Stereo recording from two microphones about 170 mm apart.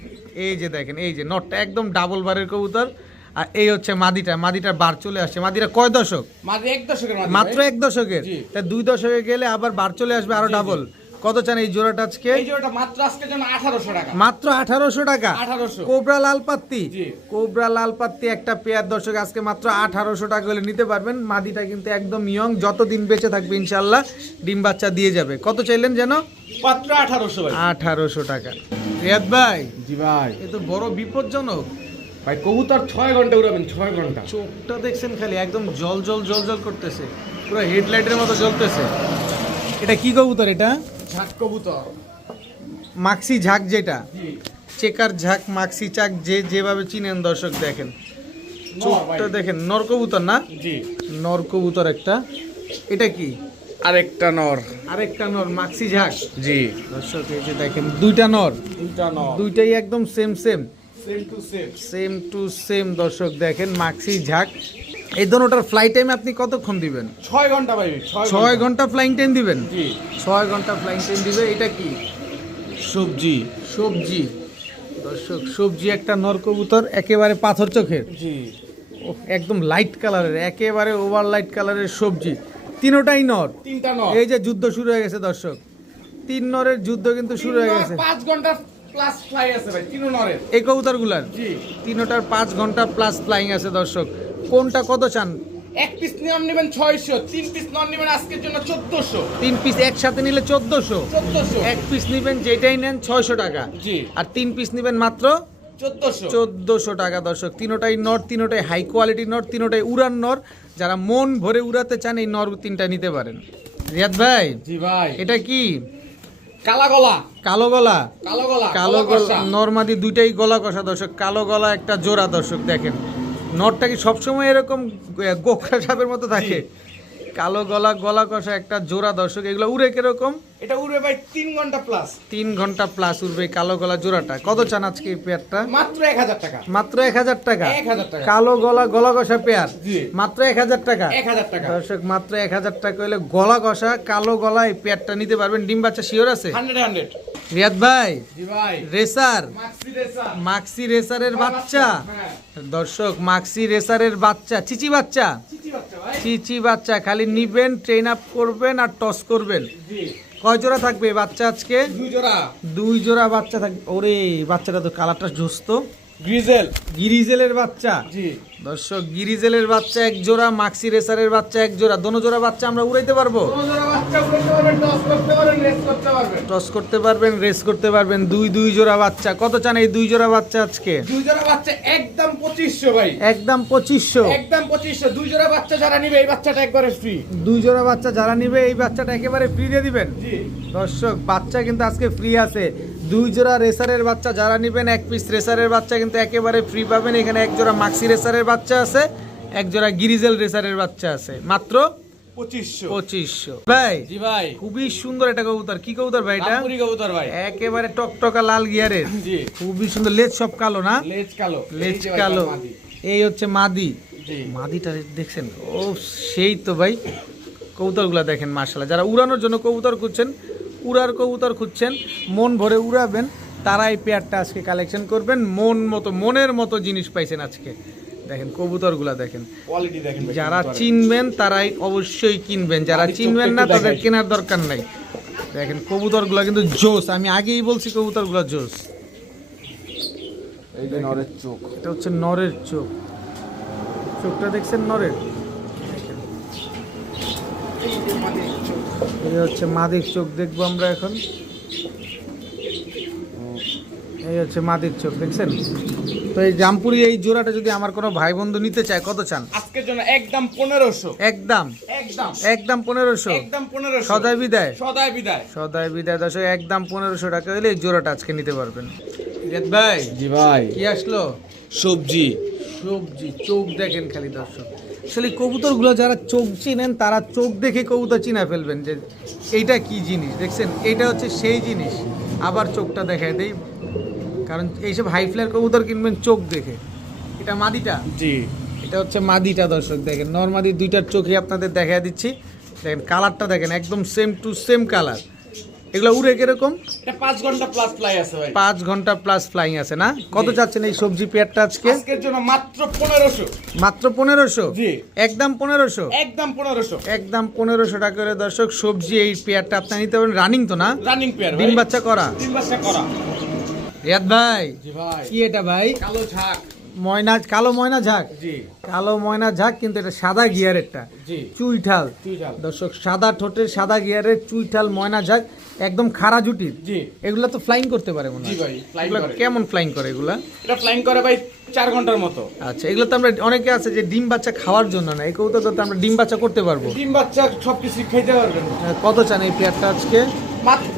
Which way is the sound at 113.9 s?
5° right (ahead or behind).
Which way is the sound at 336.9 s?
40° right (ahead or behind).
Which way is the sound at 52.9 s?
5° left (ahead or behind).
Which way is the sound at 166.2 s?
40° right (ahead or behind).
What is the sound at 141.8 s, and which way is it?
A man's voice, 5° left (ahead or behind).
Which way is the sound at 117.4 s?
35° right (ahead or behind).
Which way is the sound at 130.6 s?
40° right (ahead or behind).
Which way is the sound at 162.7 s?
20° right (ahead or behind).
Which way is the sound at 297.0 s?
40° right (ahead or behind).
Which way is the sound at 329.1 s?
Centre (ahead or behind).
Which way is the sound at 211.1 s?
50° right (ahead or behind).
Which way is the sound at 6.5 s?
55° right (ahead or behind).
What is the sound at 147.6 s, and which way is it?
A man's voice, centre (ahead or behind).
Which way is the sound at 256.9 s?
35° right (ahead or behind).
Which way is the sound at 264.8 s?
40° right (ahead or behind).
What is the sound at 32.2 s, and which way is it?
A man's voice, 85° right.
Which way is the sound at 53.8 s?
25° right (ahead or behind).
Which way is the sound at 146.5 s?
30° right (ahead or behind).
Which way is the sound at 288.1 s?
50° right (ahead or behind).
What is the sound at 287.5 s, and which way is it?
Speech, 10° left (ahead or behind).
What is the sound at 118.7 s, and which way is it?
Speech, 35° right (ahead or behind).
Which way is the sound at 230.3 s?
5° right (ahead or behind).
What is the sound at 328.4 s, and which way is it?
A man's voice, 55° right (ahead or behind).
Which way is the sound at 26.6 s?
35° right (ahead or behind).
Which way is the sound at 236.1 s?
15° right (ahead or behind).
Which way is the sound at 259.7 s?
60° right (ahead or behind).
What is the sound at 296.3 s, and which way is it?
Speech, 15° right (ahead or behind).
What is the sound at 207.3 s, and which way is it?
A man's voice, 10° right (ahead or behind).